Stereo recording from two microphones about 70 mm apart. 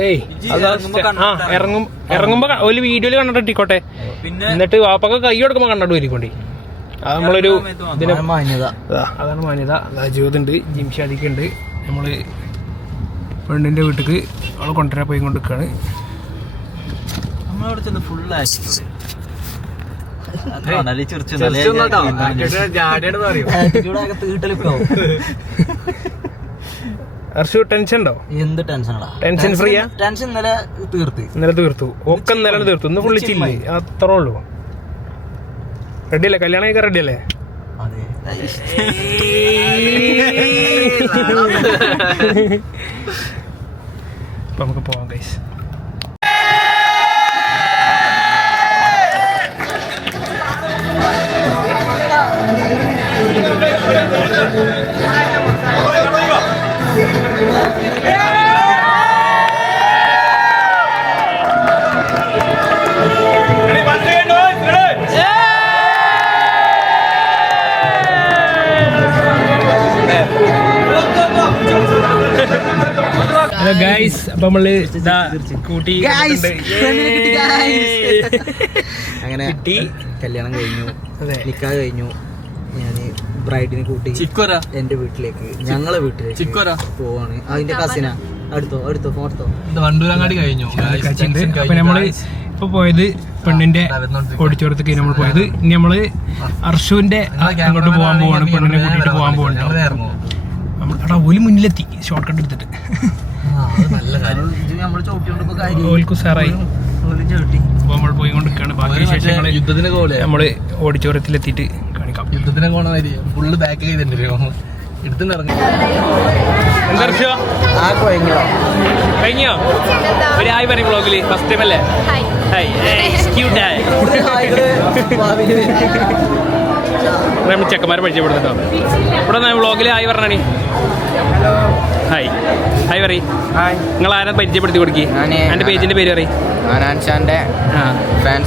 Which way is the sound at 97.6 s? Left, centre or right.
Right.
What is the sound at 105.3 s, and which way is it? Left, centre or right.
Speech, centre.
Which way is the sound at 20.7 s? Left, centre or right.
Centre.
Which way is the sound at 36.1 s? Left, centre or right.
Left.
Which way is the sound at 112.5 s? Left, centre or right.
Left.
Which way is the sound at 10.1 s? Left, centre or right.
Left.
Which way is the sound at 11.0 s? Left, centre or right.
Left.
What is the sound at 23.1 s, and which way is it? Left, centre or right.
Speech, left.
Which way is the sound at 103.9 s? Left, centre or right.
Right.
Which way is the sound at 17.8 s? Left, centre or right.
Left.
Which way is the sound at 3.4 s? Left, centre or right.
Centre.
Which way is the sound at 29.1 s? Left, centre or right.
Left.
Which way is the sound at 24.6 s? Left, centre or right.
Left.